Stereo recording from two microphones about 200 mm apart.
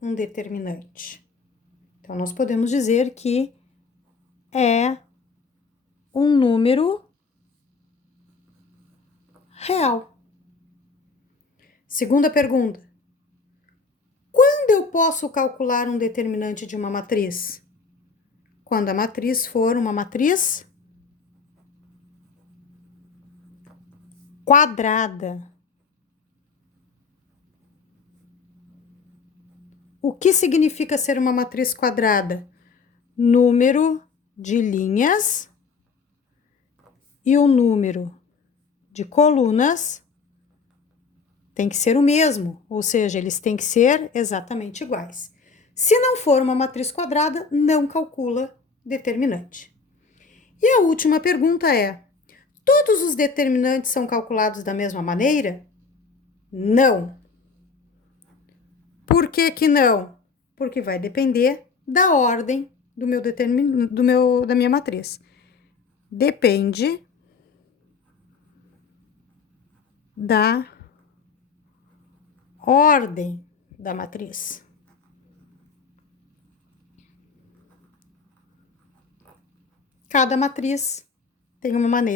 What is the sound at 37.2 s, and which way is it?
A woman's voice, 35° left (ahead or behind).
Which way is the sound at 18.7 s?
45° left (ahead or behind).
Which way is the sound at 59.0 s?
50° left (ahead or behind).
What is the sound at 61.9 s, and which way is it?
A woman's voice, 40° left (ahead or behind).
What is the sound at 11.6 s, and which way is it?
Speech, 45° left (ahead or behind).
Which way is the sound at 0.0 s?
40° left (ahead or behind).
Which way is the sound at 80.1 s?
35° left (ahead or behind).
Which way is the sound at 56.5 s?
35° left (ahead or behind).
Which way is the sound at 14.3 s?
40° left (ahead or behind).